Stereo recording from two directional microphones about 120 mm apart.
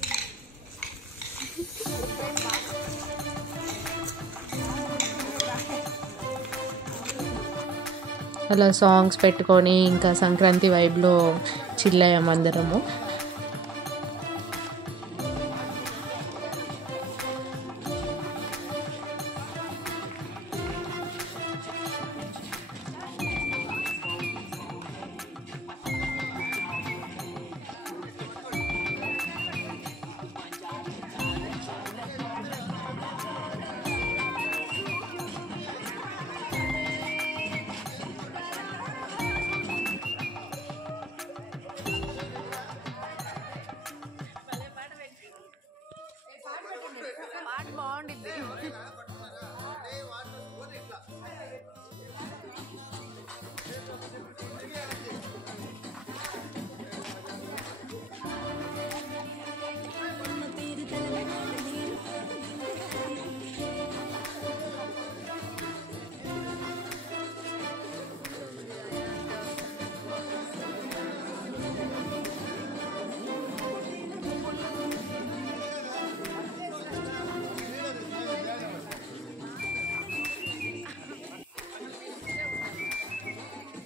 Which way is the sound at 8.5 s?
35° right (ahead or behind).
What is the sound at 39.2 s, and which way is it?
Music, centre (ahead or behind).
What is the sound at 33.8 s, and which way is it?
Music, centre (ahead or behind).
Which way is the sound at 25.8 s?
Centre (ahead or behind).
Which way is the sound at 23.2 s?
Centre (ahead or behind).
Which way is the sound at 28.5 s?
Centre (ahead or behind).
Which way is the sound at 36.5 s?
Centre (ahead or behind).